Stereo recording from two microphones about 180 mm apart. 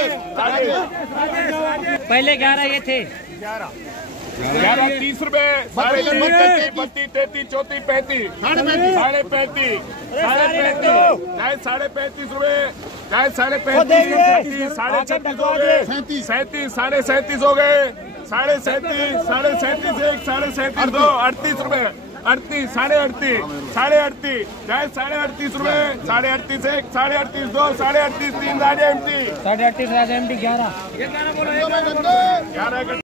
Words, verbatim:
पहले ग्यारह ये थे, ग्यारह तीस रुपए, साढ़े बत्तीस तैतीस चौतीस पैंतीस साढ़े पैंतीस साढ़े पैंतीस चाहे साढ़े पैंतीस रुपए, चाहे साढ़े पैंतीस साढ़े छत्तीस हो गए, सैंतीस साढ़े सैंतीस हो गए, साढ़े सैंतीस साढ़े सैंतीस एक साढ़े सैंतीस दो अड़तीस रुपए, अड़तीस साढ़े अड़तीस साढ़े अड़तीस चाहे साढ़े अड़तीस रुपए, साढ़े अड़तीस एक साढ़े अड़तीस दो साढ़े अड़तीस तीन राजा एम टी साढ़े अड़तीस राजा एम टी ग्यारह ग्यारह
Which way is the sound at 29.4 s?
40° left (ahead or behind).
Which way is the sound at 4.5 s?
60° left (ahead or behind).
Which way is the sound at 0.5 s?
40° right (ahead or behind).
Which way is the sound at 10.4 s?
50° left (ahead or behind).